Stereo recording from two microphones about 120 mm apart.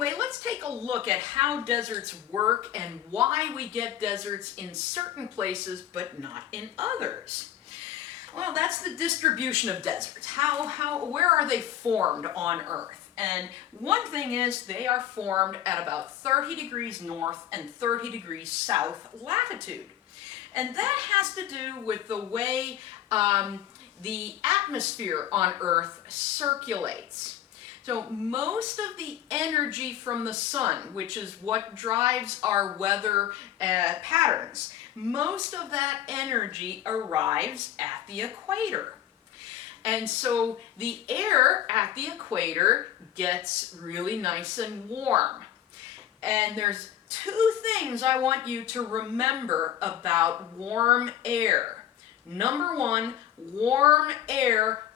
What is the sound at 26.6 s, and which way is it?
Speech, 50° right (ahead or behind).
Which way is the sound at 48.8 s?
35° right (ahead or behind).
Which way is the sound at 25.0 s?
35° right (ahead or behind).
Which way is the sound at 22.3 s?
55° right (ahead or behind).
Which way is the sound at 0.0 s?
50° right (ahead or behind).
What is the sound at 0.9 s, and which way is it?
Speech, 50° right (ahead or behind).